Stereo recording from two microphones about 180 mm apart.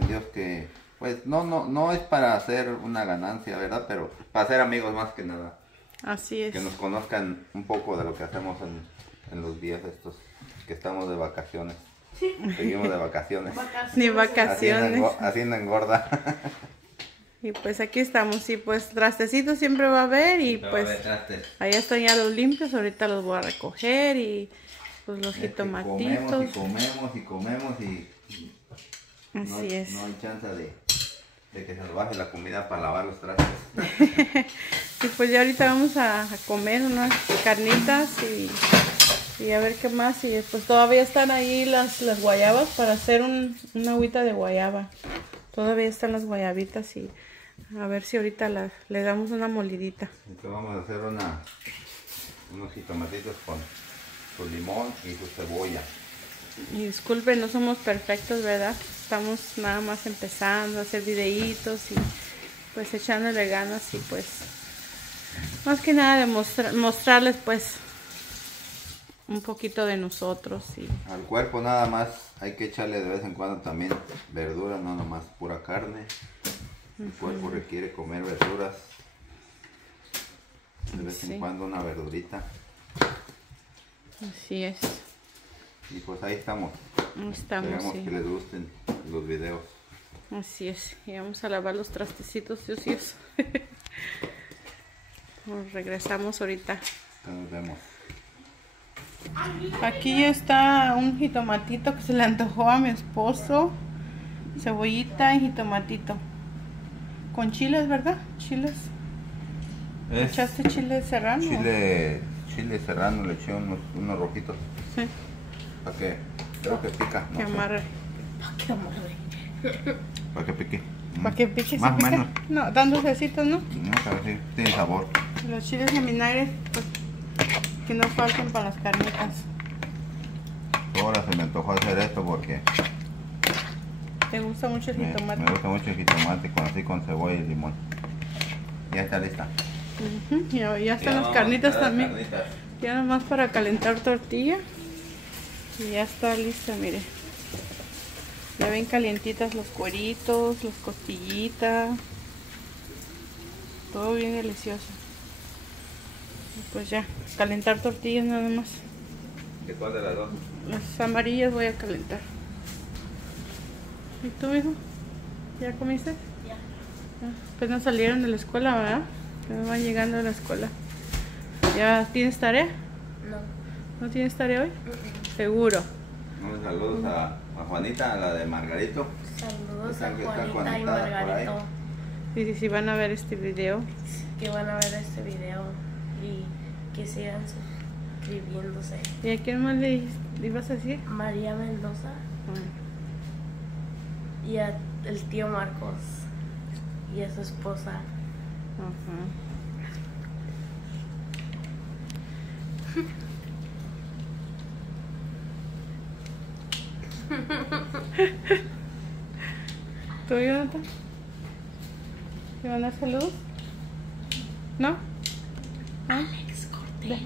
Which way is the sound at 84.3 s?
5° right (ahead or behind).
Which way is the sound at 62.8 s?
10° right (ahead or behind).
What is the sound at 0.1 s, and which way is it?
A man's voice, 5° right (ahead or behind).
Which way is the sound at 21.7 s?
10° right (ahead or behind).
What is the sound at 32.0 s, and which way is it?
Speech, 20° left (ahead or behind).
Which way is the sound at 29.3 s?
10° right (ahead or behind).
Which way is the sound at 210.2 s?
5° right (ahead or behind).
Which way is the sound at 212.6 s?
15° right (ahead or behind).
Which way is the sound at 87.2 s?
5° right (ahead or behind).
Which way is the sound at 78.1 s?
25° right (ahead or behind).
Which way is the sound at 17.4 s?
15° right (ahead or behind).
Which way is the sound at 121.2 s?
5° left (ahead or behind).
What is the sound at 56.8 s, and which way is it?
Speech, 10° right (ahead or behind).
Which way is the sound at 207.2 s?
5° right (ahead or behind).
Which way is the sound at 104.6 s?
5° left (ahead or behind).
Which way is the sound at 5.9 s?
10° right (ahead or behind).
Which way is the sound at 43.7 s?
35° right (ahead or behind).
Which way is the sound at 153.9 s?
5° right (ahead or behind).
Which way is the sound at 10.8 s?
15° right (ahead or behind).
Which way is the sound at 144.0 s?
15° right (ahead or behind).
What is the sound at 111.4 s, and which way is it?
Speech, 15° right (ahead or behind).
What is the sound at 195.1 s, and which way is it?
Speech, centre (ahead or behind).